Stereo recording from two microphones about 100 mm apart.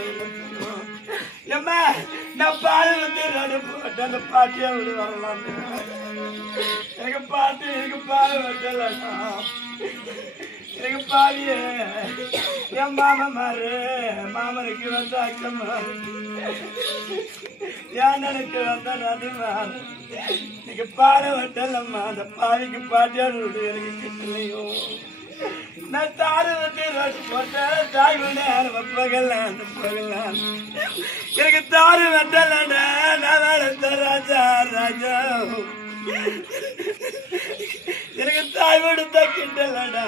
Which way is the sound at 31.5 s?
30° left (ahead or behind).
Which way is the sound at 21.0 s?
25° left (ahead or behind).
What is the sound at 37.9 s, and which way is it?
Speech, 30° left (ahead or behind).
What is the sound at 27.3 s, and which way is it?
Music, 15° left (ahead or behind).